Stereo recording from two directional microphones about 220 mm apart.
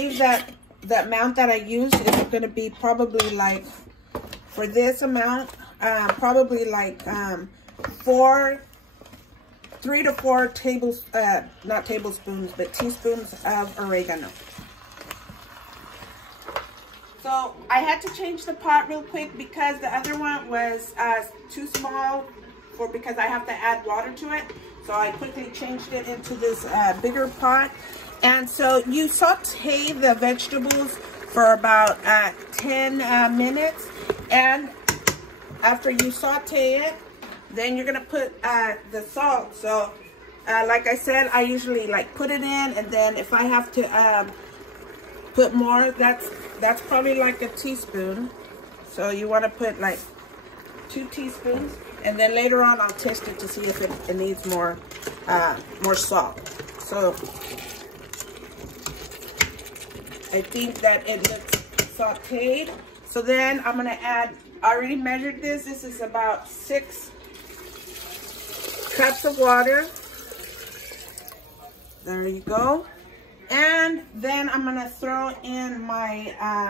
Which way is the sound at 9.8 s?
15° left (ahead or behind).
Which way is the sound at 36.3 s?
20° left (ahead or behind).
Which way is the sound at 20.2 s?
Centre (ahead or behind).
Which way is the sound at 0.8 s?
15° left (ahead or behind).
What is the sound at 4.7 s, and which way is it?
Speech, 15° left (ahead or behind).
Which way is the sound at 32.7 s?
15° left (ahead or behind).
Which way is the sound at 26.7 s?
15° left (ahead or behind).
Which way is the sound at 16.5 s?
10° right (ahead or behind).